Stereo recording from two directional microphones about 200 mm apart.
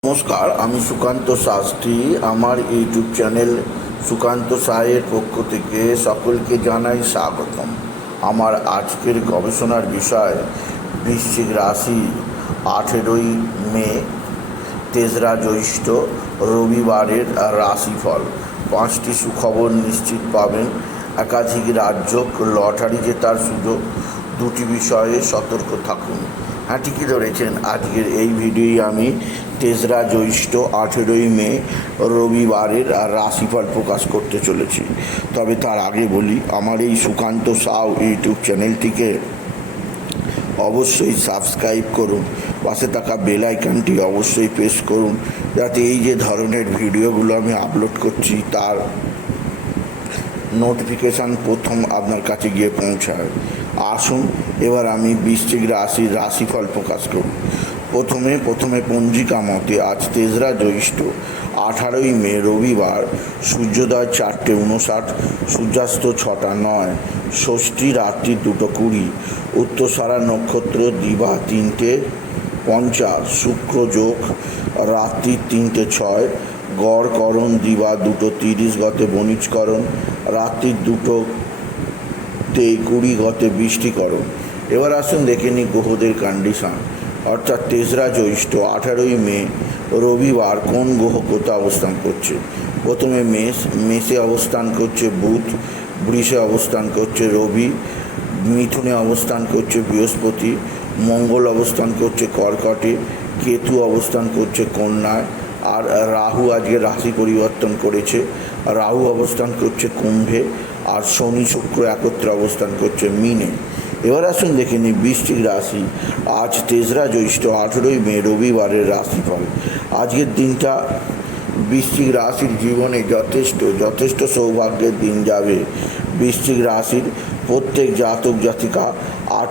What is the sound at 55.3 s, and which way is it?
Speech, 50° right (ahead or behind).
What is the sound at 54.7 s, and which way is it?
A man's voice, 35° right (ahead or behind).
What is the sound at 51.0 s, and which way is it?
Speech, 30° right (ahead or behind).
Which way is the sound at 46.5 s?
45° right (ahead or behind).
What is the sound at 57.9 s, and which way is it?
Speech, 50° right (ahead or behind).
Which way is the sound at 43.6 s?
55° right (ahead or behind).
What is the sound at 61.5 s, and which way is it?
A man's voice, 55° right (ahead or behind).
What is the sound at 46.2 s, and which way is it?
A man's voice, 65° right (ahead or behind).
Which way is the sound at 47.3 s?
60° right (ahead or behind).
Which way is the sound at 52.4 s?
60° right (ahead or behind).